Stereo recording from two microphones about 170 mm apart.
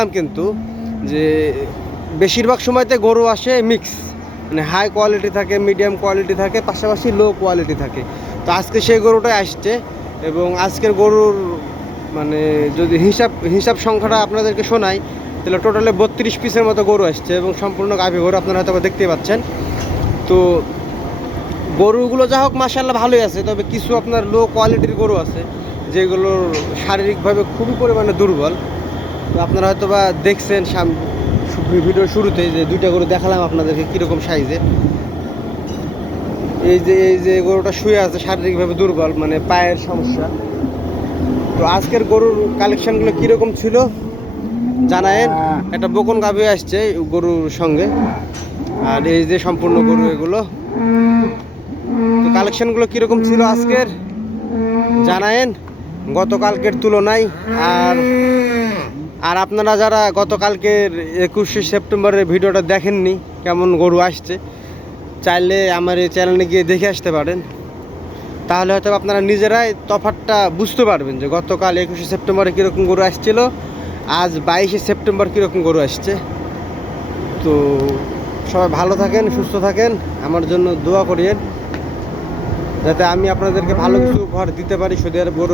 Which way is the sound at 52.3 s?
5° left (ahead or behind).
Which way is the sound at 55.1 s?
5° left (ahead or behind).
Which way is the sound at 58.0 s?
75° left (ahead or behind).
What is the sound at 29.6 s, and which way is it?
Speech, centre (ahead or behind).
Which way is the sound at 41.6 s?
10° left (ahead or behind).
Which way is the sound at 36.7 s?
5° right (ahead or behind).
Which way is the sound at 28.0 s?
15° left (ahead or behind).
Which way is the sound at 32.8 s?
20° right (ahead or behind).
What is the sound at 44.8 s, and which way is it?
Speech, centre (ahead or behind).